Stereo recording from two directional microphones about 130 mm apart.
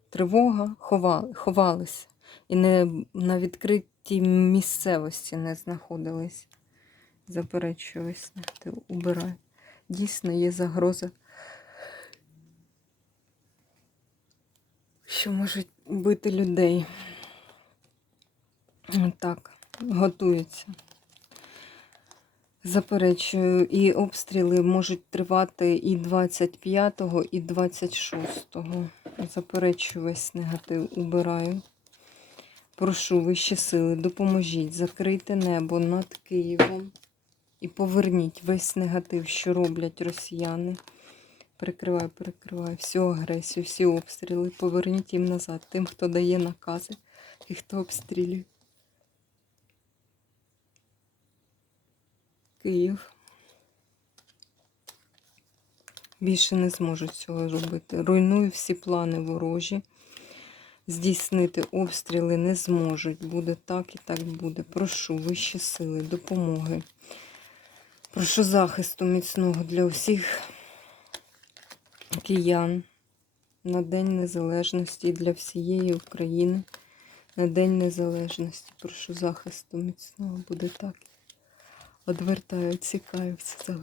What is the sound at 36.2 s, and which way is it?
Speech, 90° left.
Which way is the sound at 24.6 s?
65° left (ahead or behind).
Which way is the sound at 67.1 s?
50° left (ahead or behind).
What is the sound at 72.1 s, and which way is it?
Speech, 55° left (ahead or behind).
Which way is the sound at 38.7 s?
50° left (ahead or behind).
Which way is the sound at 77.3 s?
65° left (ahead or behind).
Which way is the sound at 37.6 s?
90° left.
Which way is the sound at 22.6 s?
45° left (ahead or behind).